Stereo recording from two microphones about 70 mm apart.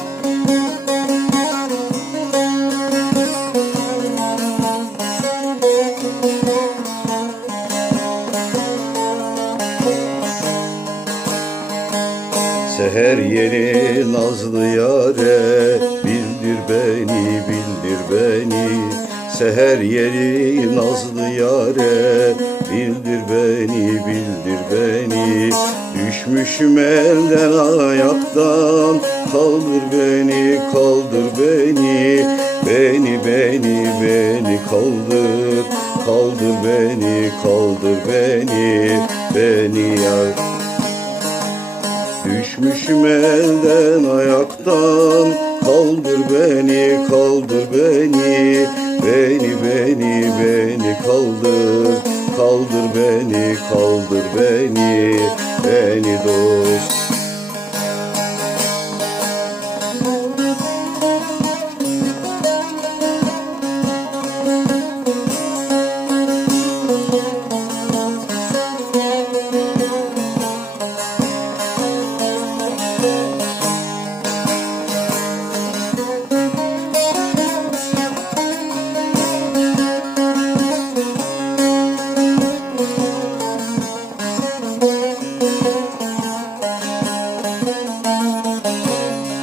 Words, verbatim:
Seher yeni nazlı yâre, bildir beni, bildir beni. Seher yeni nazlı yâre, bildir beni, bildir beni. Düşmüşüm elden ayaktan, kaldır beni, kaldır beni. Beni, beni, beni kaldır, kaldır beni, kaldır beni, beni yar. Düşmüşüm elden ayaktan, kaldır beni, kaldır beni. Beni, beni, beni kaldır, kaldır beni, kaldır beni, beni dost.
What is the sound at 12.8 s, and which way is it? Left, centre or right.
Music, centre.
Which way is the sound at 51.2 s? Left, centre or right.
Right.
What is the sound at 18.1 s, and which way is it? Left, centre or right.
Music, centre.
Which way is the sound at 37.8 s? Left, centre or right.
Centre.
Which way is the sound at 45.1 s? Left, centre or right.
Right.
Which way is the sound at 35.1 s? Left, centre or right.
Right.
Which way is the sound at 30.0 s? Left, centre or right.
Centre.